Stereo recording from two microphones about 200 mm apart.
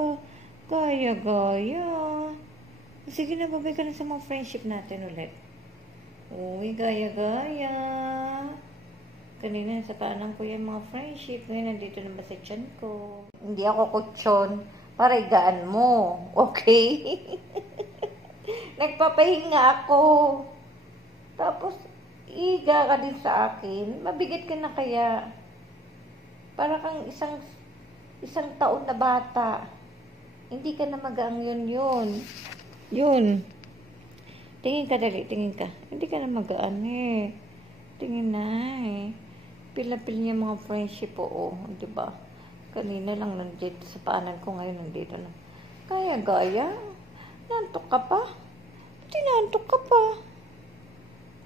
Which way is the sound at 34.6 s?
30° right (ahead or behind).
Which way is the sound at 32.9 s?
30° right (ahead or behind).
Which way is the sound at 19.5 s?
30° right (ahead or behind).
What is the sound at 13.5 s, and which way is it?
A woman's voice, 15° right (ahead or behind).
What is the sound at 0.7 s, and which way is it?
A woman's voice, 35° right (ahead or behind).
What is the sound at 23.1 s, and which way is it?
A woman's voice, 20° right (ahead or behind).